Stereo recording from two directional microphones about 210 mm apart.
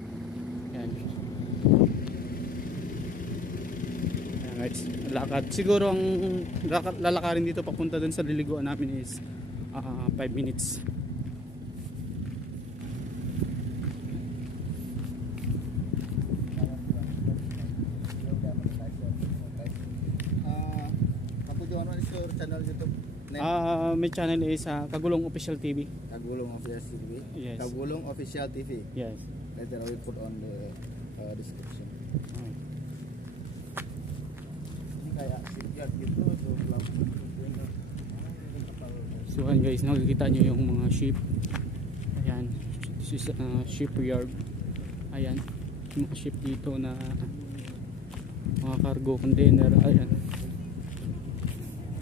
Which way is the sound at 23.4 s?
Centre (ahead or behind).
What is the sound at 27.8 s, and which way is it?
Speech, 45° left (ahead or behind).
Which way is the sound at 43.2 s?
Centre (ahead or behind).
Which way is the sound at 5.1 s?
5° left (ahead or behind).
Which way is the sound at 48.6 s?
5° right (ahead or behind).